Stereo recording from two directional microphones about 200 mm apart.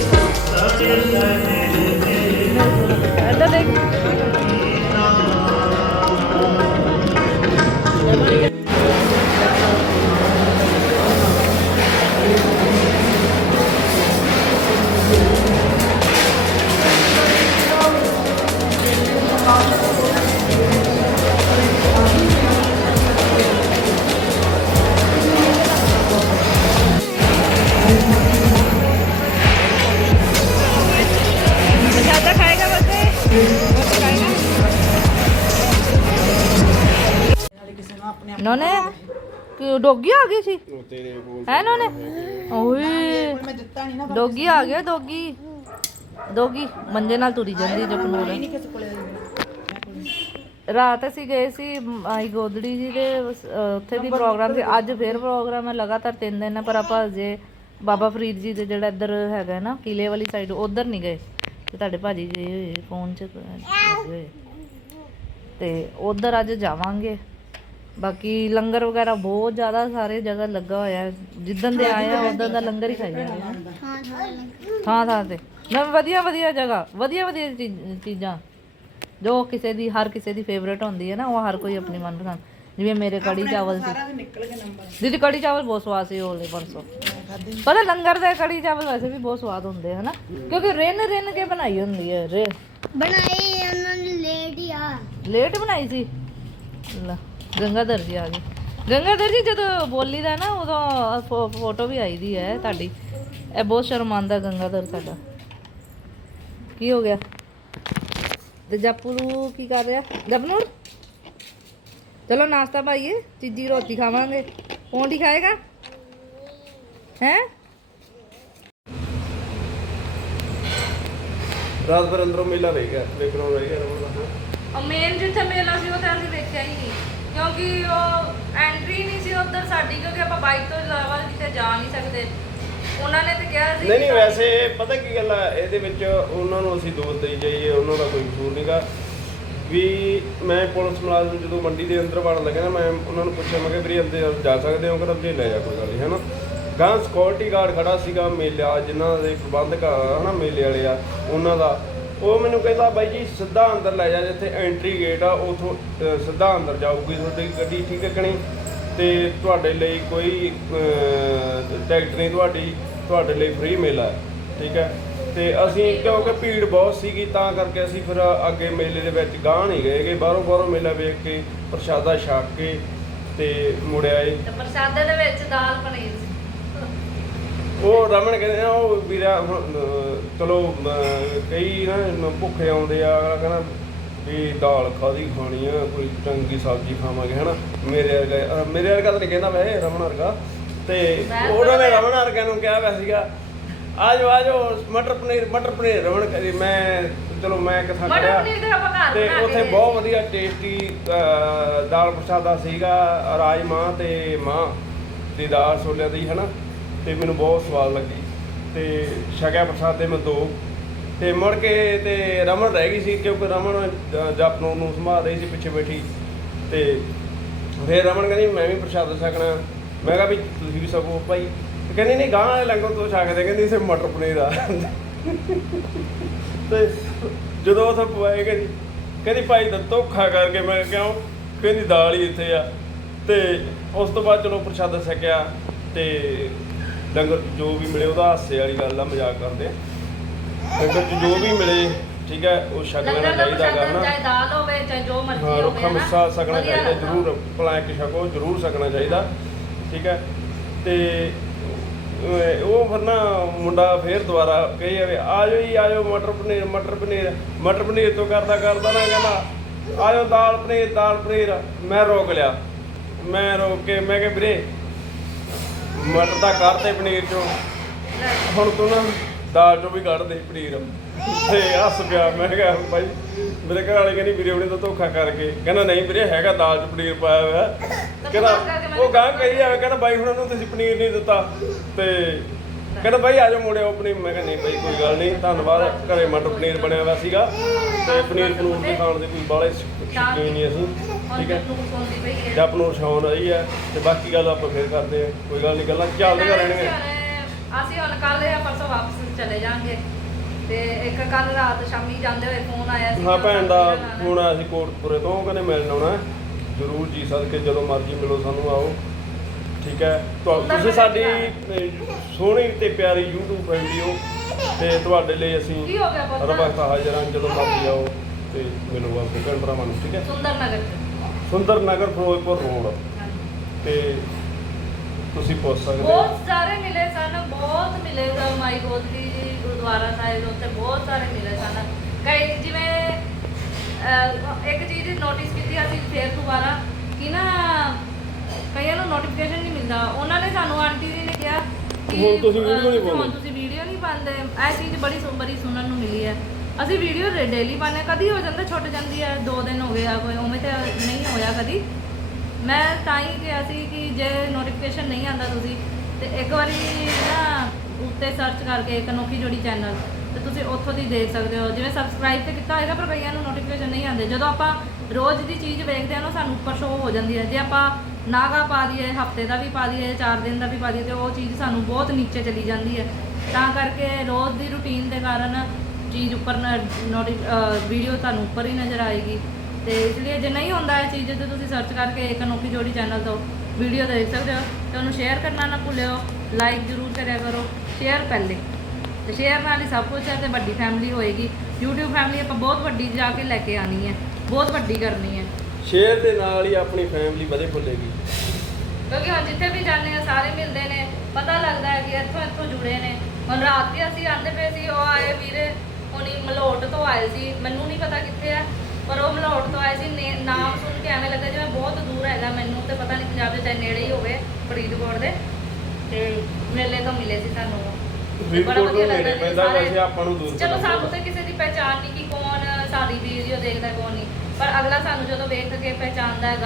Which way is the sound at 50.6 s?
10° right (ahead or behind).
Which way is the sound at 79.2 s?
Centre (ahead or behind).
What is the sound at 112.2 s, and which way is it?
A woman's voice, 40° right (ahead or behind).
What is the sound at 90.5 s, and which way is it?
A woman's voice, 20° right (ahead or behind).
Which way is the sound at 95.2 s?
15° left (ahead or behind).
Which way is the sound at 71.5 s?
5° right (ahead or behind).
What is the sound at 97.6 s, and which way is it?
Speech, 5° left (ahead or behind).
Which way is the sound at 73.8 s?
60° right (ahead or behind).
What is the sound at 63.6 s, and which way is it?
Speech, 30° left (ahead or behind).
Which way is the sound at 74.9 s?
Centre (ahead or behind).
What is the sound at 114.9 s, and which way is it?
A woman's voice, 40° right (ahead or behind).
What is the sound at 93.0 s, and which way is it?
Child singing, 40° right (ahead or behind).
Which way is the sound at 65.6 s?
5° right (ahead or behind).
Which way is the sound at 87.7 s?
Centre (ahead or behind).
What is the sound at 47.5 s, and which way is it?
A woman's voice, 30° left (ahead or behind).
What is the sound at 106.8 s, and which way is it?
A woman's voice, 10° right (ahead or behind).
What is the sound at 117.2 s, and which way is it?
Speech, 35° right (ahead or behind).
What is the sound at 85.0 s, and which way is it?
A woman's voice, centre (ahead or behind).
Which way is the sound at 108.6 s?
40° right (ahead or behind).